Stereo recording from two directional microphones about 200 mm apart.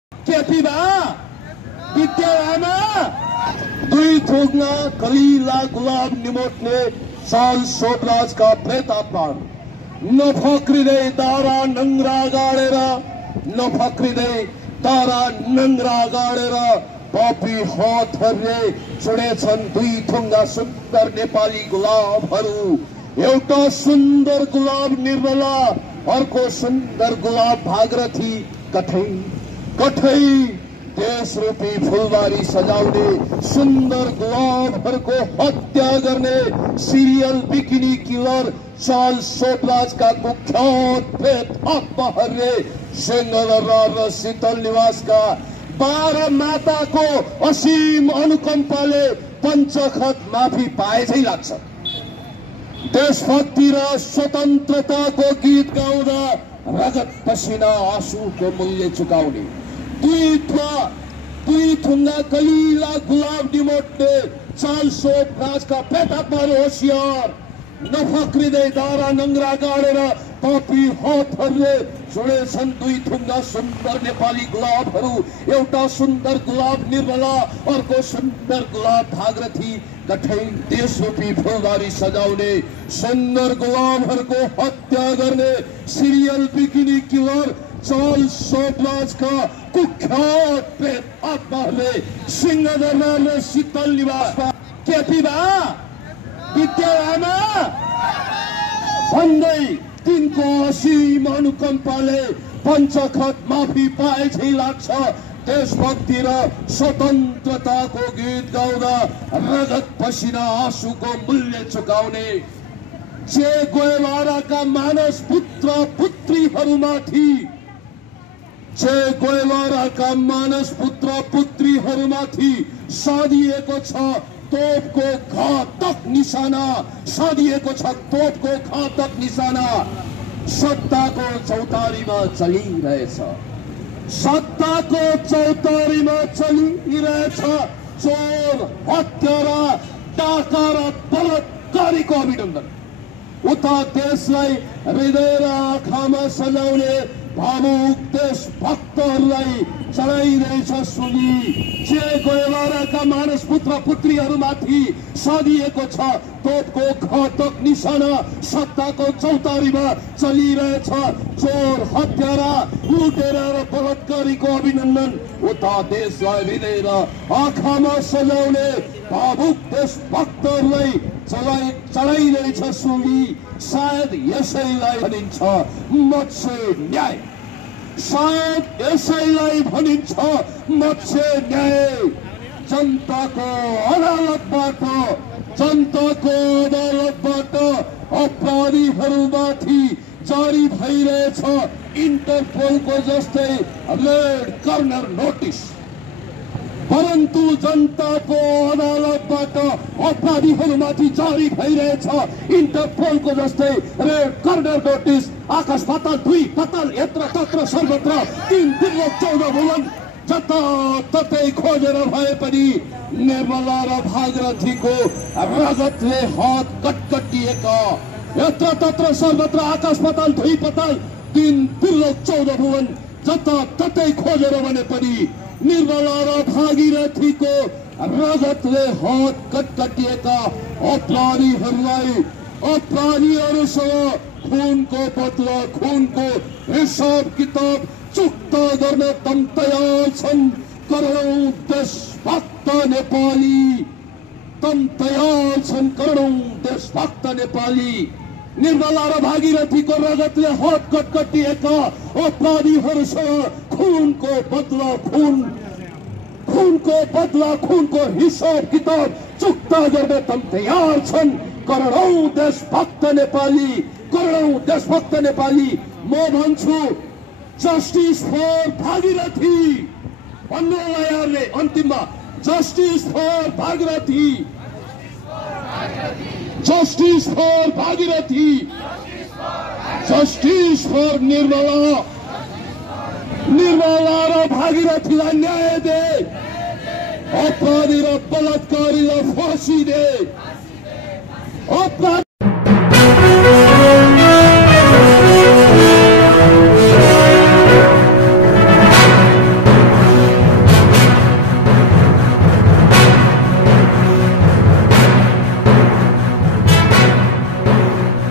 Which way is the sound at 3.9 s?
15° left (ahead or behind).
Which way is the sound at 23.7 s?
15° left (ahead or behind).